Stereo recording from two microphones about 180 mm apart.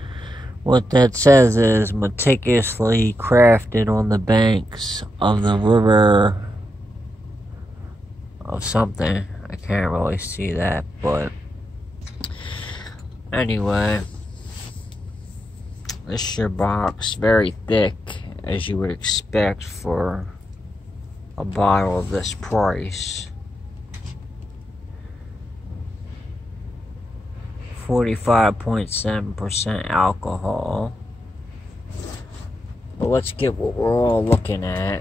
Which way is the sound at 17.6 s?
25° left (ahead or behind).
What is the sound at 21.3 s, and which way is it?
Speech, centre (ahead or behind).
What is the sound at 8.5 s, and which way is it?
Speech, 5° right (ahead or behind).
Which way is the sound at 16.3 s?
5° left (ahead or behind).